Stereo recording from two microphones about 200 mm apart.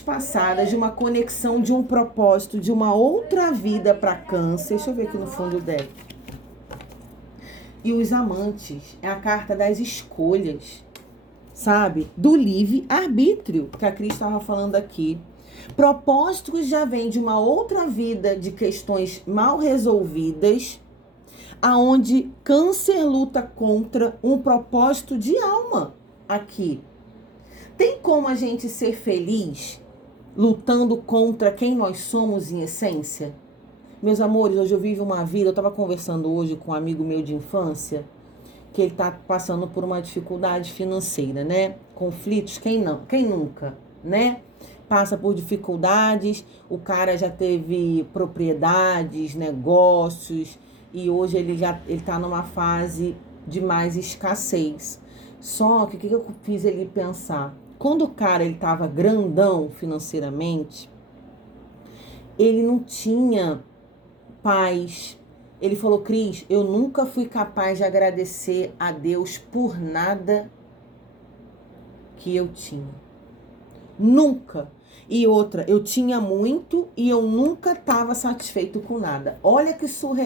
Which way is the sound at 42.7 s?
65° left (ahead or behind).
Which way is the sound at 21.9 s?
20° left (ahead or behind).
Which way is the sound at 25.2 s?
35° left (ahead or behind).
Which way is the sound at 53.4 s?
30° left (ahead or behind).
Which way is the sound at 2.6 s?
25° left (ahead or behind).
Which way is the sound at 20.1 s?
30° left (ahead or behind).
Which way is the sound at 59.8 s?
25° left (ahead or behind).